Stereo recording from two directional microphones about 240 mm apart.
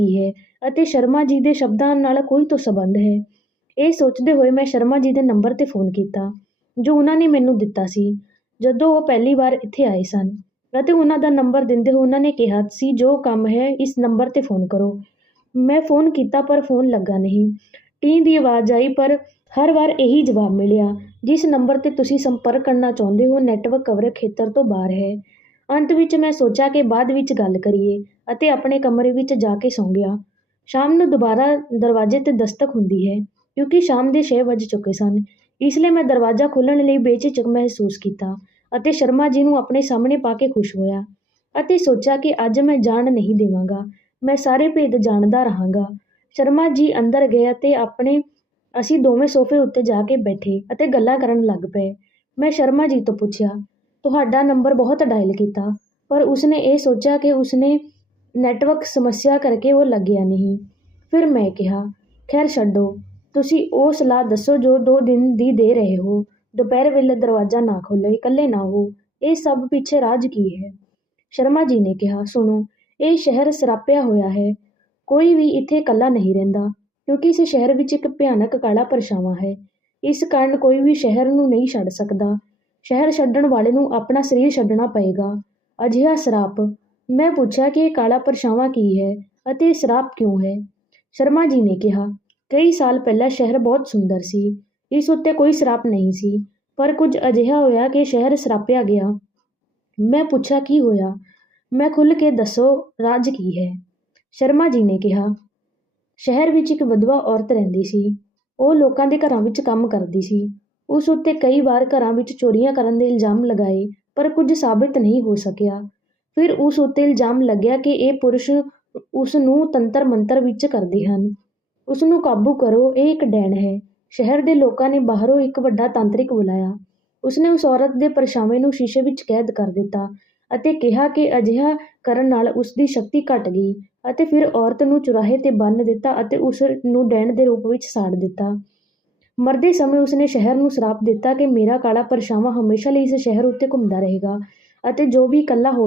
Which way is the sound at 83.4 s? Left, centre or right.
Centre.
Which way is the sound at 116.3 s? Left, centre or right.
Centre.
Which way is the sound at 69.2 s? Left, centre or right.
Left.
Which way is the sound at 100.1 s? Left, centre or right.
Left.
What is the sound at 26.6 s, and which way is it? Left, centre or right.
A woman's voice, left.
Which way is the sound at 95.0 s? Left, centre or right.
Left.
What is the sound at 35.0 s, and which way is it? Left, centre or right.
A woman's voice, left.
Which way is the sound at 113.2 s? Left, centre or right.
Left.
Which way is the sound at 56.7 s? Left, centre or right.
Left.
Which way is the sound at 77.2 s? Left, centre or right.
Left.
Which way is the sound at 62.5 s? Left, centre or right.
Left.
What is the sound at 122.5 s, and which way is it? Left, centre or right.
A woman's voice, centre.